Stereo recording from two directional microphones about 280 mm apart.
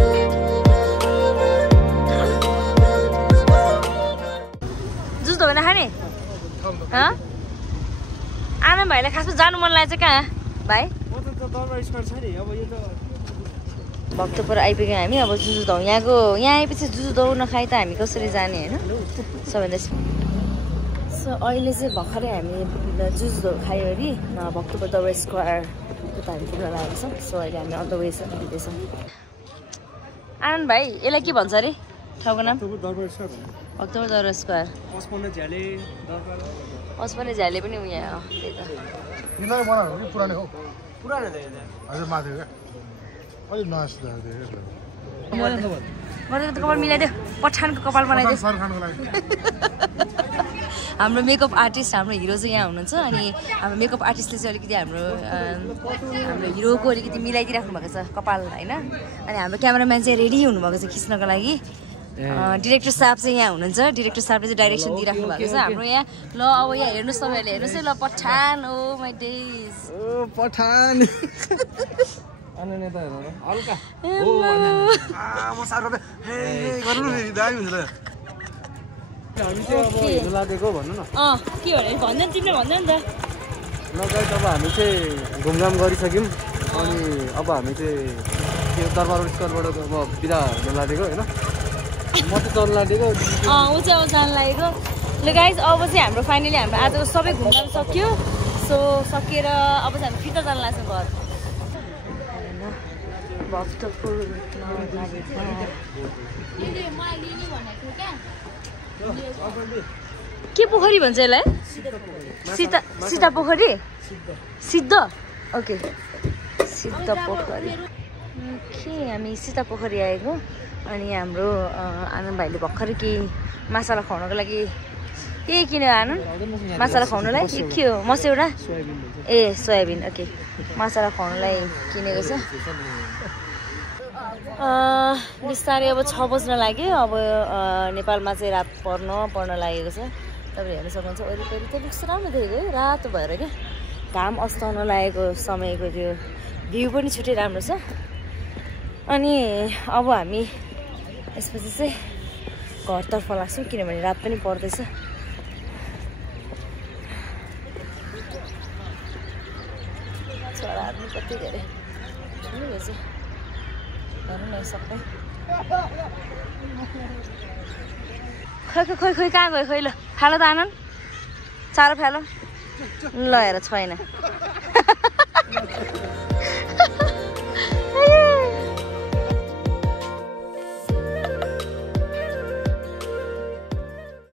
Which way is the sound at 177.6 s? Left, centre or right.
Centre.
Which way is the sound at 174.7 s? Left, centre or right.
Centre.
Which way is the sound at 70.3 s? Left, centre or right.
Left.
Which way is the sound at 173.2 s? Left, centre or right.
Centre.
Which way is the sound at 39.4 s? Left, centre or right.
Centre.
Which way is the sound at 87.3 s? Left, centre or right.
Centre.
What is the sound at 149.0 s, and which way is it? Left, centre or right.
A woman's voice, centre.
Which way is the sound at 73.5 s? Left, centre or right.
Centre.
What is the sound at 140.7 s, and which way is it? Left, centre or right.
A woman's voice, centre.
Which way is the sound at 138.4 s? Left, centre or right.
Centre.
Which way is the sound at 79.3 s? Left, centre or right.
Left.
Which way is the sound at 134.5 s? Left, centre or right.
Centre.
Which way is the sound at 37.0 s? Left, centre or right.
Centre.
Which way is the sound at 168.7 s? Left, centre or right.
Centre.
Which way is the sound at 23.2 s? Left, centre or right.
Centre.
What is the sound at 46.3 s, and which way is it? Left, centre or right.
A woman's voice, centre.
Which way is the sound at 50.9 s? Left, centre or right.
Centre.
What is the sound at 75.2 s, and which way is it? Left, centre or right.
Speech, centre.